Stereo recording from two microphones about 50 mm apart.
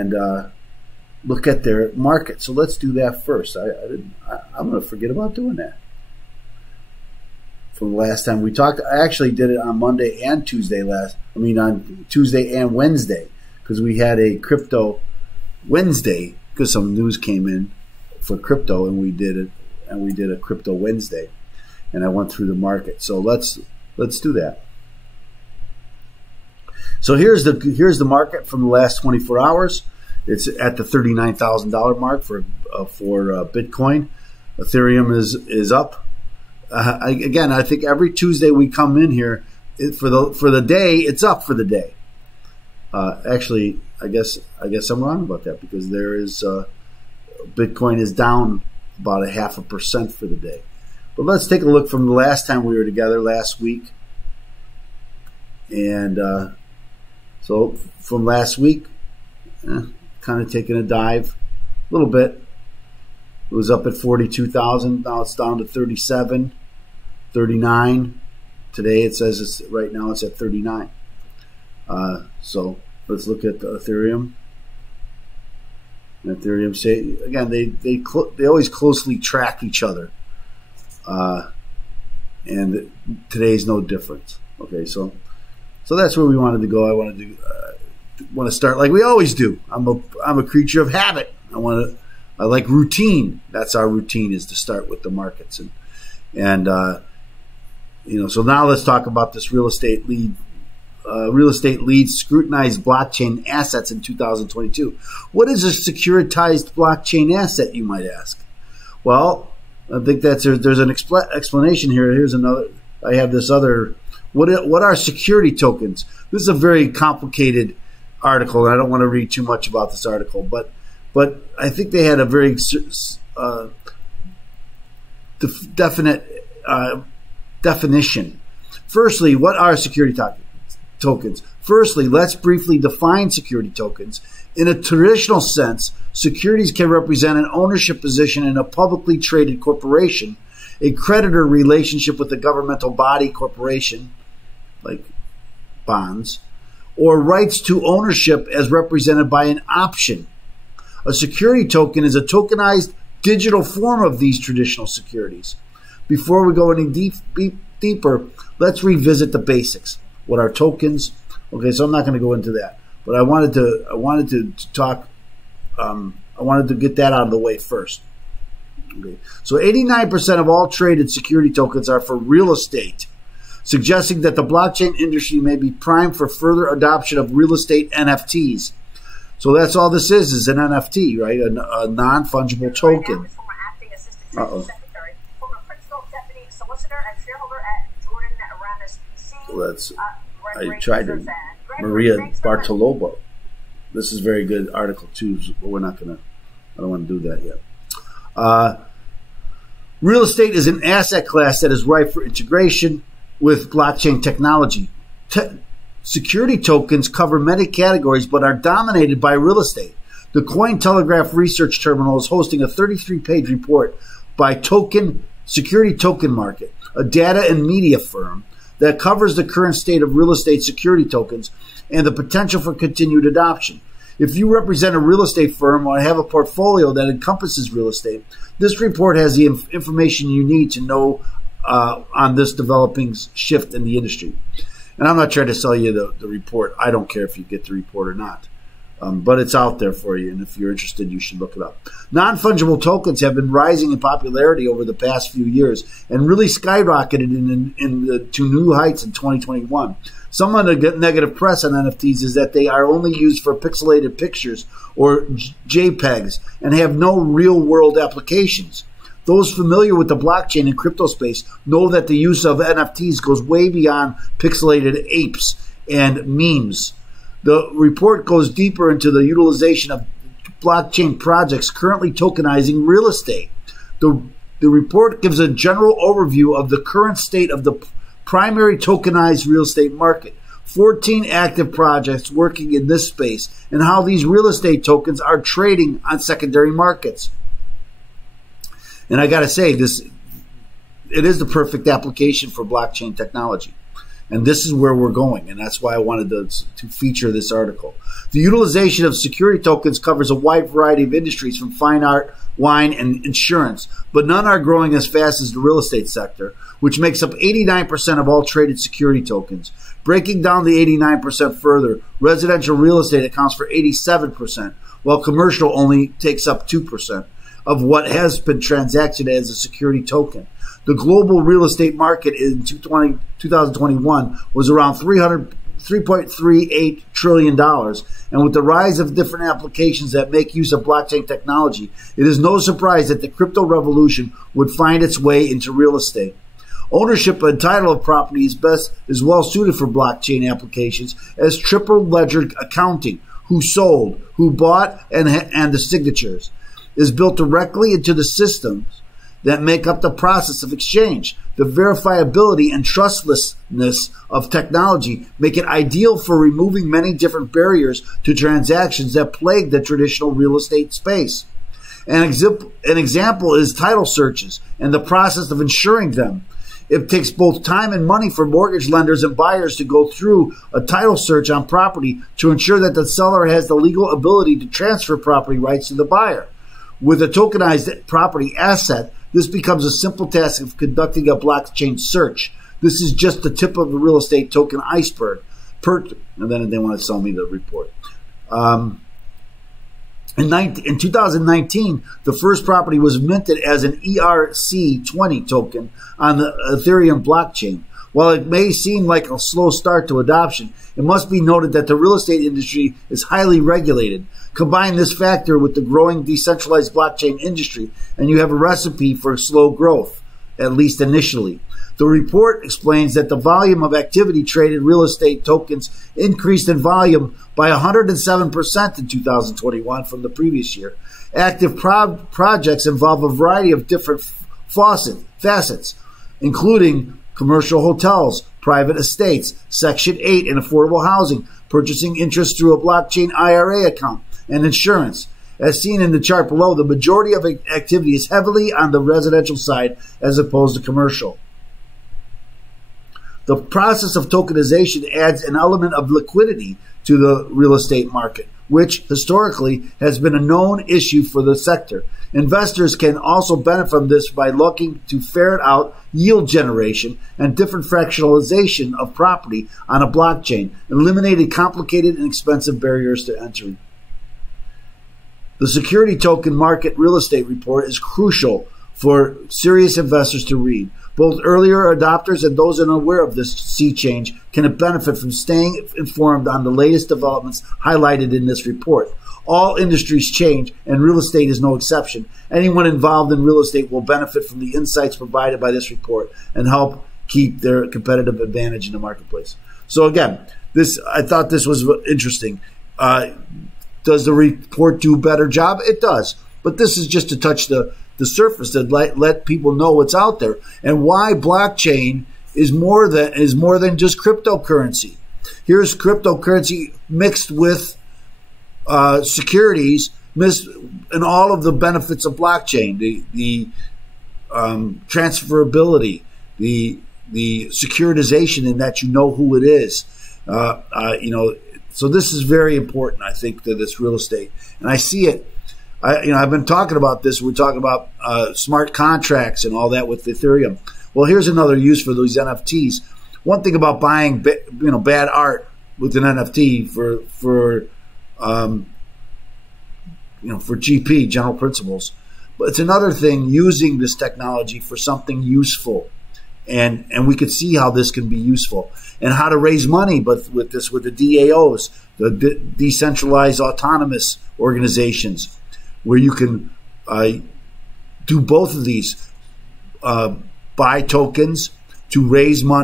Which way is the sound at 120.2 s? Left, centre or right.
Centre.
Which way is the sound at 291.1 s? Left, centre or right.
Centre.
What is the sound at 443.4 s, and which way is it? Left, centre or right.
Speech, centre.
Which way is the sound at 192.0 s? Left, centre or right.
Centre.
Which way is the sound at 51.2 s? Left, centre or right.
Centre.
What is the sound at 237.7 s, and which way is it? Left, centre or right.
Speech, centre.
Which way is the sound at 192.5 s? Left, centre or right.
Left.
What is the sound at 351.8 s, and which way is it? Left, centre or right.
Speech, centre.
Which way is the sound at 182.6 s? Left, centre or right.
Centre.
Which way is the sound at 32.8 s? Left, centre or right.
Centre.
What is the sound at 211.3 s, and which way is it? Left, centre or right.
Speech, centre.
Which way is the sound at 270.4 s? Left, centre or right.
Centre.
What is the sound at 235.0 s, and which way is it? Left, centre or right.
Speech, centre.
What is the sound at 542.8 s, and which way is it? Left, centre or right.
A man's voice, centre.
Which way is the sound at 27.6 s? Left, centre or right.
Centre.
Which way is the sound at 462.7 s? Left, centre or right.
Centre.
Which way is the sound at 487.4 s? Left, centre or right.
Centre.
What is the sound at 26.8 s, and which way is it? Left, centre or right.
Speech, centre.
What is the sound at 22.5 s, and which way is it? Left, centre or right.
Speech, centre.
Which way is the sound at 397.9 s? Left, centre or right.
Centre.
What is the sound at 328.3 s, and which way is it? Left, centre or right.
Speech, centre.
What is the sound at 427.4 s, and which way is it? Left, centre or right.
Speech, centre.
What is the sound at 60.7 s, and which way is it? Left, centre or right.
Speech, centre.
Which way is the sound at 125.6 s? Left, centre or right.
Centre.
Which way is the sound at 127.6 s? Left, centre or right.
Centre.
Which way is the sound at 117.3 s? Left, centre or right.
Centre.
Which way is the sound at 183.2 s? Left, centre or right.
Left.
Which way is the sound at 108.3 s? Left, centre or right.
Centre.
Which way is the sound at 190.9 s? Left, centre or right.
Centre.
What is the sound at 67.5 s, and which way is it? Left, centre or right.
Speech, centre.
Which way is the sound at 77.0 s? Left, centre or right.
Centre.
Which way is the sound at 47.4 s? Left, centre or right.
Centre.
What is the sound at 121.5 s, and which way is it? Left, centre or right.
Speech, centre.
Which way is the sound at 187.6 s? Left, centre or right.
Left.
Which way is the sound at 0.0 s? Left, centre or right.
Centre.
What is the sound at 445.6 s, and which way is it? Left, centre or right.
Speech, centre.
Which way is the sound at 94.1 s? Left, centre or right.
Centre.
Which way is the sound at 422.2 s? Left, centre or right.
Centre.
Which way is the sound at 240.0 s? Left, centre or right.
Centre.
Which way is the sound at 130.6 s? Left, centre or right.
Centre.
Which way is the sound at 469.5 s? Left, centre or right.
Centre.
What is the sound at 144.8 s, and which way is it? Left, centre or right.
Speech, left.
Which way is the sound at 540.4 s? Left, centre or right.
Centre.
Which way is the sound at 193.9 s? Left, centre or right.
Centre.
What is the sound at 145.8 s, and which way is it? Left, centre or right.
Speech, centre.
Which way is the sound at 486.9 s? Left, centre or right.
Centre.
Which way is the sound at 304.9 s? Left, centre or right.
Centre.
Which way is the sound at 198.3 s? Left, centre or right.
Centre.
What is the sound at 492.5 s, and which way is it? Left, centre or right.
A man's voice, centre.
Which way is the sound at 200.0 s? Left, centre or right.
Centre.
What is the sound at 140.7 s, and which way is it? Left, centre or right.
Speech, centre.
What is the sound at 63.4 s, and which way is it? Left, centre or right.
Speech, centre.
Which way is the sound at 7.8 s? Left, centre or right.
Centre.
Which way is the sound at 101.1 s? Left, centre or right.
Centre.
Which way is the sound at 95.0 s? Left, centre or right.
Centre.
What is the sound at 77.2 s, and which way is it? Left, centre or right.
Speech, centre.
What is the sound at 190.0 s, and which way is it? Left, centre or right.
Speech, left.